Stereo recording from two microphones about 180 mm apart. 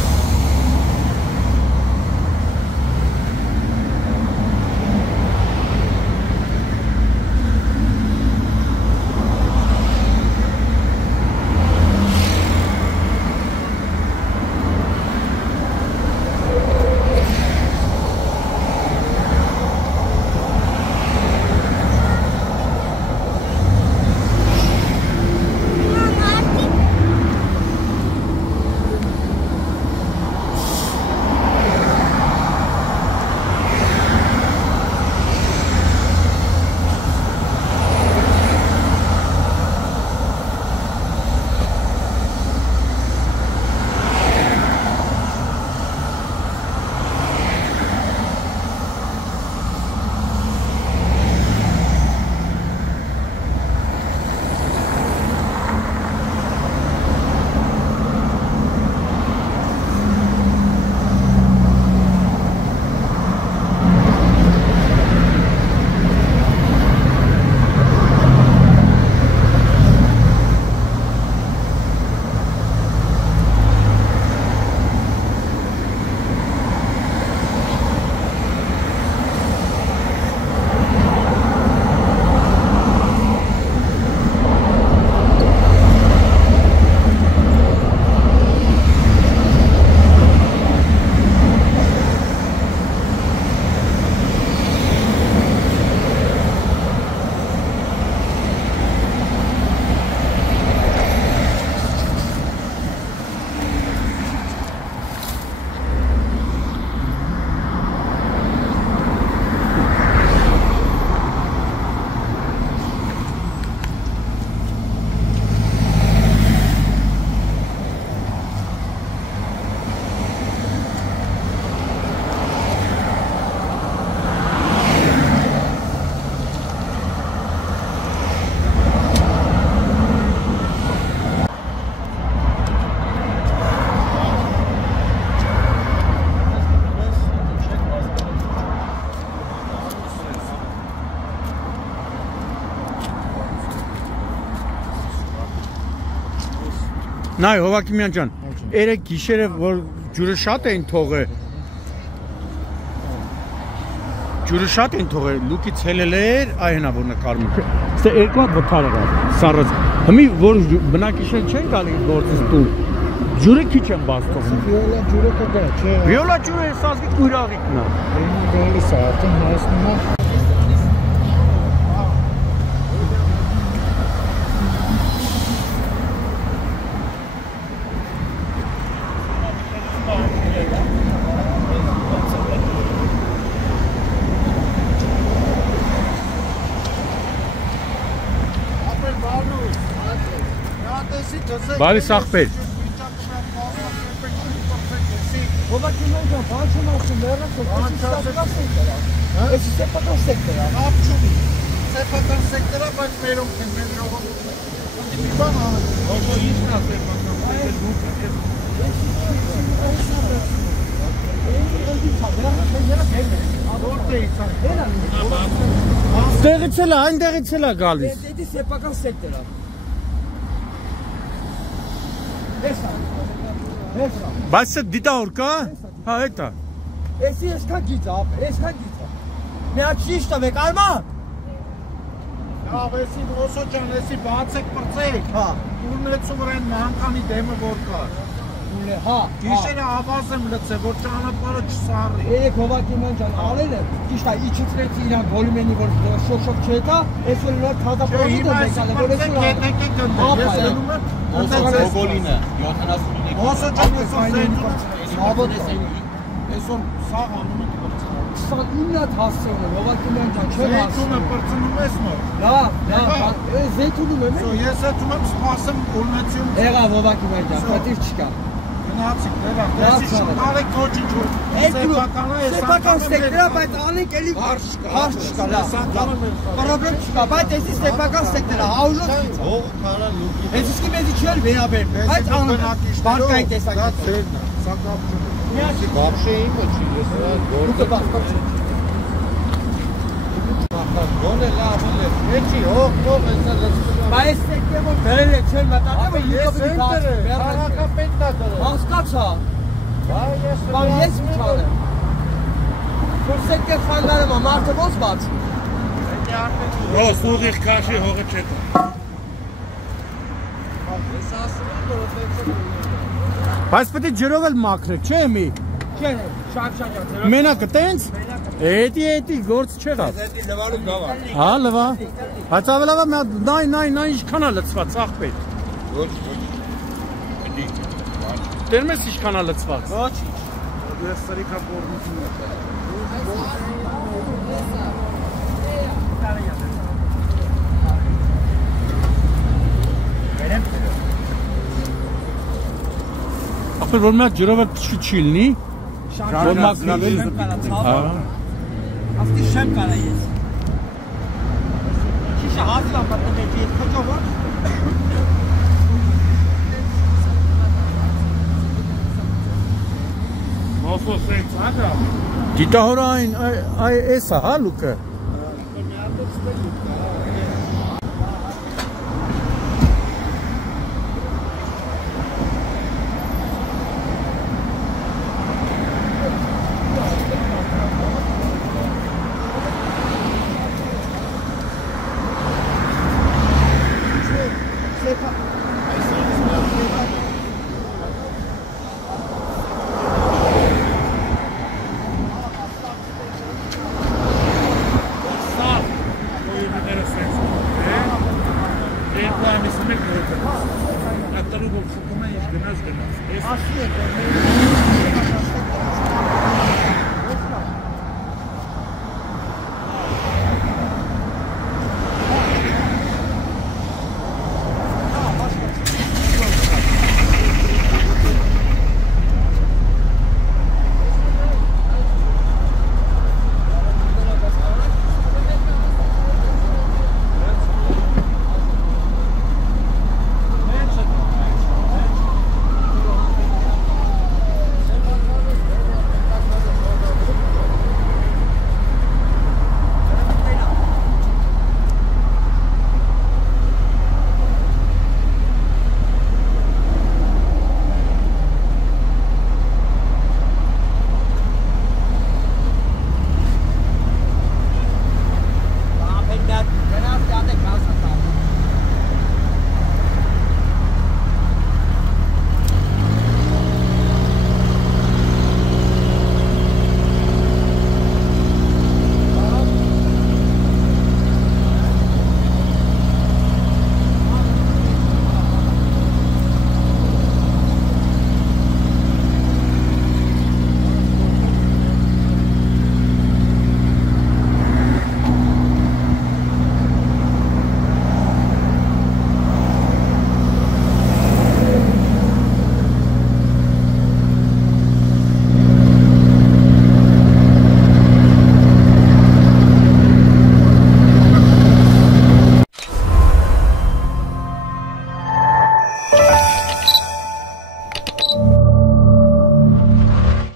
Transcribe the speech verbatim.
Նայ Հովակիմյան ջան, երեք գիշերը որ ջուրը շատ էին թողել։ Ջուրը շատ էին թողել, լուկից հելել էր, այ հնա որ նկարում է։ Ստե երկու հատ վթար եղավ, սառած։ Հիմի որ բնակիչներ չեն գալի գործից տուն, ջուրը քիչ են բաց թողնում։ Վիոլա ջուրը կգա, չէ։ Վիոլա ջուրը էս ազգի կույրաղիկն է։ Գալիս է, արդեն հասնում է։ Բարի սաղպեր։ Տեղից էլ է, այնտեղից էլ է գալիս։ Դա սեփական սեկտոր է։ Բայց է դիտահոր կա, հա էտ է։ Էսի ես կա գիծ է, ես կա գիծ է։ Միակ շիշտ ըվեք, Արման։ Լավ, էսի ոսո ճան, էսի բացեք պրծեք, հա։ Ունեցում վրեն մանկանի դեմը որ կա։ Հա։ Գիշերը ավազ եմ լծե, որ ճանապարհը չսառի։ Երեք Հովակիմյան ջան, ալել է, ճիշտ է, իջեցրեցի իրան գոլիմենի, որ շոշով չեկա, այս որ նոր թազա պրոդուկտ է եկալ, որ էս որ եկեք եկեք ընդ, ես գնում եմ Ոսո Գոգոլինը, յոթանասունինը Ոսո ճան ոսո զենդում Այսօր սաղ անում եք պրծնում։ Ինն ատ հասցրում եմ, Հովակիմյան ջան, չեմ հասցնում։ Զեյթունը պրծնում ես նոր։ Լավ, լավ, զեյթունում եմ։ Ես ատում եմ սպասեմ օրնացիում։ Եղավ Հովակիմյան ջան, պատիվ չկա։ Գնացիք, դերա, դեսի շնարեք ոչինչ որ սեփականա է սեփական սեկտրա, բայց անենք էլի հարց չկա, լավ, պրոբլեմ չկա, բայց էսի սեփական սեկտրա, հաուժոց հող քարա լուկի։ Էս իսկի մեզի չի էլ վերաբերվում, բայց բանկայի տեսակետը։ Սա կապ չունի։ Вообще իմը չի, ես գործը բախտակ չի։ Գոնե լավ է, էջի հող հող էսա լցնում։ Բայց սեկտը որ բերել է չեն մտածում, ես ընտեր է, հարակապետն է դրել։ Հասկացա։ Բայց ես մի չանեմ։ Որ սեկտը խանգարում է, մարդը ոնց բացի։ Ռոս ուղիղ քաշի հողը չեկա։ Ես ասում եմ, որ այդպես Բայց պետք է ջրով էլ մաքրեք, չէ՞ մի։ Չէ, շարժանյա ջրով։ Մենակը տենց։ Էդի էդի գործ չեղավ։ Էդի լվալու լավ է։ Հա, լվա։ Բայց ավելավա մի հատ նայ նայ նայ ինչքան է լցված, աղբեր։ Ոչ, ոչ։ Էդի։ Տերմ ես ինչքան է լցված։ Ոչ։ Ես սրիկա բորնություն եմ։ Ախր որ մի հատ ջրով է չի լինի, որ մաքրվել Ասկի շեմ կարա ես Շիշը հազիվ ան պատնում էջի ես խոճով որ Մոսոս էց հագա Գիտահորա այն այս է հա լուկը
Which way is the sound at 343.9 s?
30° right (ahead or behind).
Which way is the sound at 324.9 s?
5° right (ahead or behind).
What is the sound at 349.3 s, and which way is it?
Speech, centre (ahead or behind).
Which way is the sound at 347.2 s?
10° right (ahead or behind).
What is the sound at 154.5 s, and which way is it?
Speech, 10° left (ahead or behind).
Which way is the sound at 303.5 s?
15° left (ahead or behind).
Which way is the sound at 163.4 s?
5° right (ahead or behind).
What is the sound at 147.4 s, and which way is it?
Speech, centre (ahead or behind).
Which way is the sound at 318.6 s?
10° right (ahead or behind).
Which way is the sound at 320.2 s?
25° right (ahead or behind).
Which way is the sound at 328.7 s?
10° right (ahead or behind).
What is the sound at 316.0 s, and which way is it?
Speech, 5° left (ahead or behind).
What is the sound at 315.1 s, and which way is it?
Speech, 35° right (ahead or behind).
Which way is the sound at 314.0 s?
10° right (ahead or behind).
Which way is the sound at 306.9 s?
70° left (ahead or behind).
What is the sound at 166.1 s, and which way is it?
Speech, 10° left (ahead or behind).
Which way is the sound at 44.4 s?
70° left (ahead or behind).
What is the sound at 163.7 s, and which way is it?
Speech, 10° left (ahead or behind).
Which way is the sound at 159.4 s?
Centre (ahead or behind).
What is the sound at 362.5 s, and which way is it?
Speech, 10° right (ahead or behind).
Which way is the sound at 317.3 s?
40° right (ahead or behind).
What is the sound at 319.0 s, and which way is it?
Speech, centre (ahead or behind).